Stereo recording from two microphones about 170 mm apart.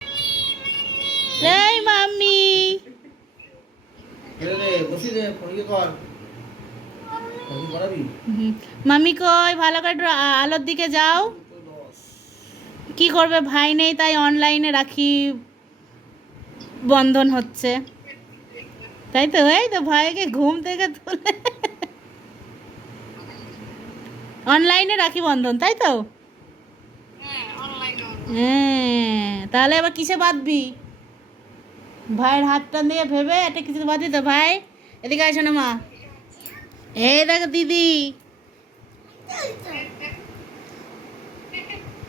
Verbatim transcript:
এই mummy mummy কই ভালো করে একটু আলোর দিকে যাও। কি করবে, ভাই নেই তাই অনলাইনে রাখি বন্ধন হচ্ছে, তাই তো? এই তো ভাইকে ঘুম থেকে তুলে অনলাইনে রাখি বন্ধন, তাই তো? হ্যাঁ, তাহলে এবার কিসে বাঁধবি? ভাইয়ের হাতটা দিয়ে ভেবে একটা কিছু বাঁধবি তো। ভাই এদিকে আসো না মা, এই দেখো দিদি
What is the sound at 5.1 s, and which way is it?
A man's voice, 70° left (ahead or behind).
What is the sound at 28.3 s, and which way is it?
A woman's voice, 10° left (ahead or behind).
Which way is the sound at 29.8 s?
10° right (ahead or behind).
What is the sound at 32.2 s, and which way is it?
A woman's voice, 40° right (ahead or behind).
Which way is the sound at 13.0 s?
5° left (ahead or behind).